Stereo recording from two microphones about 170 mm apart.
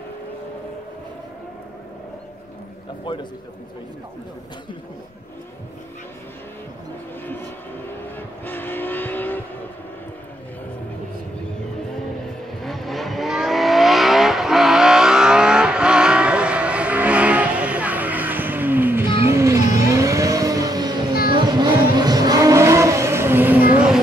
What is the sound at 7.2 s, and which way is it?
Vehicle, 10° left (ahead or behind).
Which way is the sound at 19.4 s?
20° right (ahead or behind).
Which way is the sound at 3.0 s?
30° left (ahead or behind).